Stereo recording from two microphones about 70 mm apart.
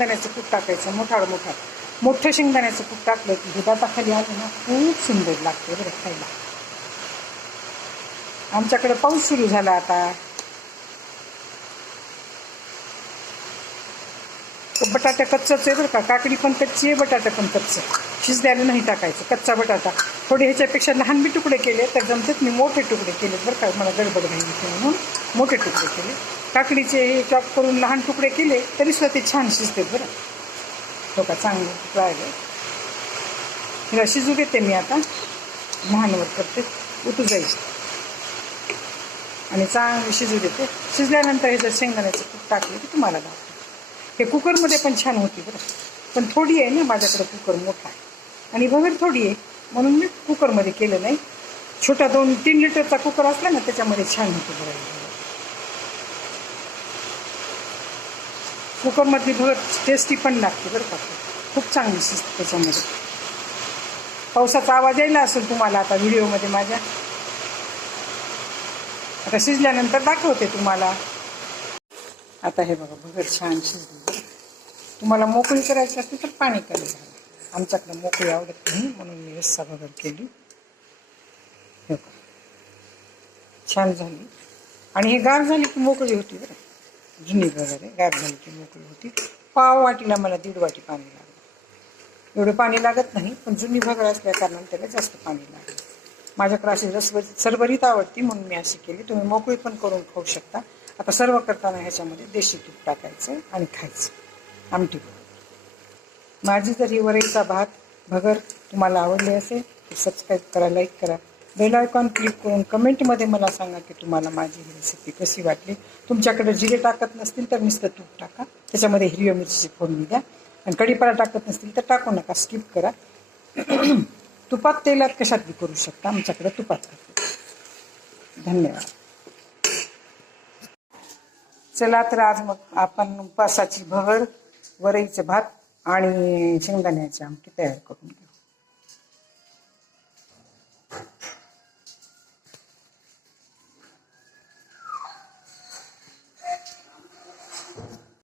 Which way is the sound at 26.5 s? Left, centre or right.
Left.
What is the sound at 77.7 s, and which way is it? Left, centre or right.
Speech, left.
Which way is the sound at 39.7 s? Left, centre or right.
Left.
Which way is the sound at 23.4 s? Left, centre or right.
Left.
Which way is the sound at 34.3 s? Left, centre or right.
Left.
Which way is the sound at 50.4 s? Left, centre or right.
Left.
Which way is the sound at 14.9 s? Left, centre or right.
Left.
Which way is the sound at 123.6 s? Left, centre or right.
Left.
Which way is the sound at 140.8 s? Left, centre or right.
Left.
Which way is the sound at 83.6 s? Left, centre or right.
Left.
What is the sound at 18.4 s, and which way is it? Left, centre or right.
Speech, left.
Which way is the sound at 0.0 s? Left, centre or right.
Left.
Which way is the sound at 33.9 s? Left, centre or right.
Left.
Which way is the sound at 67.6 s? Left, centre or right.
Left.